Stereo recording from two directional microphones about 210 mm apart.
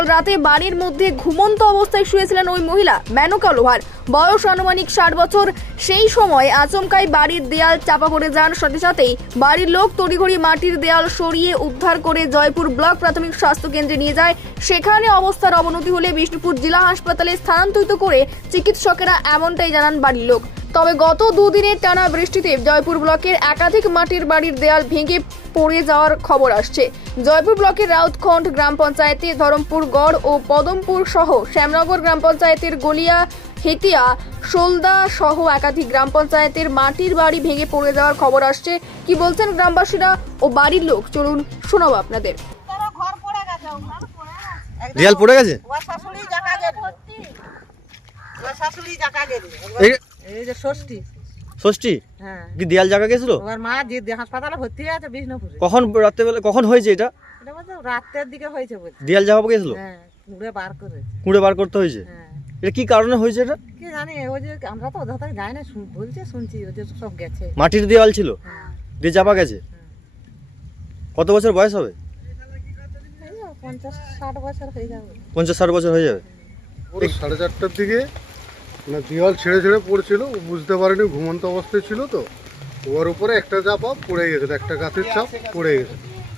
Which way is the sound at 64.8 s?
Centre (ahead or behind).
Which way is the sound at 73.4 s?
Centre (ahead or behind).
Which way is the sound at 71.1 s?
5° right (ahead or behind).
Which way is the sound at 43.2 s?
5° left (ahead or behind).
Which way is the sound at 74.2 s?
Centre (ahead or behind).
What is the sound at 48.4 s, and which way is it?
Speech, 5° left (ahead or behind).